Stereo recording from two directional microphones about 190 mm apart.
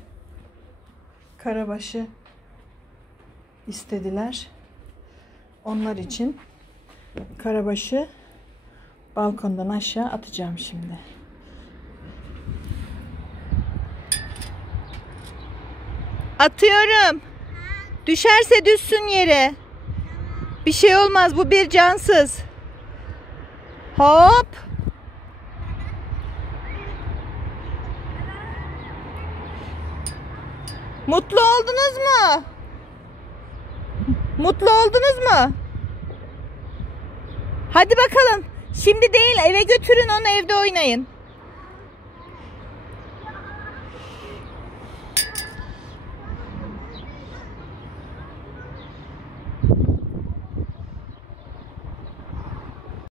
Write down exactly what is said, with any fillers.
karabaşı istediler. Onlar için karabaşı balkondan aşağı atacağım şimdi. Atıyorum. Düşerse düşsün yere. Bir şey olmaz, bu bir cansız. Hop. Mutlu oldunuz mu? Mutlu oldunuz mu? Hadi bakalım. Şimdi değil, eve götürün onu, evde oynayın.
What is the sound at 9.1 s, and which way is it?
Speech, 15° left (ahead or behind).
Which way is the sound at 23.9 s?
5° right (ahead or behind).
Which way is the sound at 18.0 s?
Centre (ahead or behind).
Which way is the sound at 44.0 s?
Centre (ahead or behind).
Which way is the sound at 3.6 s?
Centre (ahead or behind).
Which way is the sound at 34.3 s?
15° left (ahead or behind).